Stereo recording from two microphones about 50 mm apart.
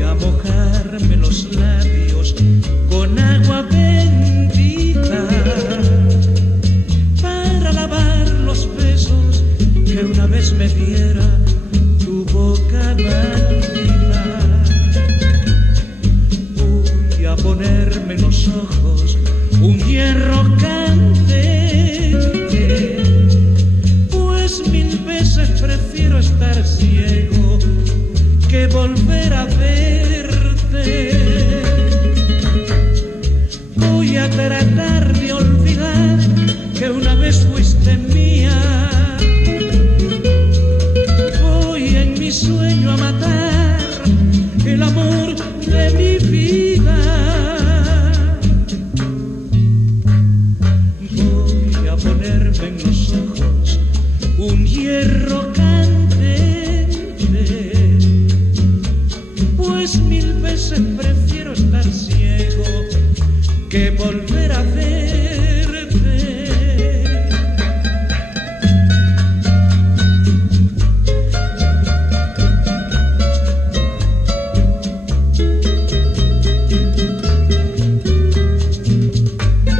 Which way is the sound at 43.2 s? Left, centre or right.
Right.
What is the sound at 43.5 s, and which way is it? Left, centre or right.
Music, centre.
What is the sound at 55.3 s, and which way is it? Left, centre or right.
Music, right.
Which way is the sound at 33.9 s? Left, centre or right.
Right.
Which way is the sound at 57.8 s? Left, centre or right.
Right.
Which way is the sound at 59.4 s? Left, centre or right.
Right.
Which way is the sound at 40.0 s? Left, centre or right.
Right.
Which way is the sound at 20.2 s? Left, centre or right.
Right.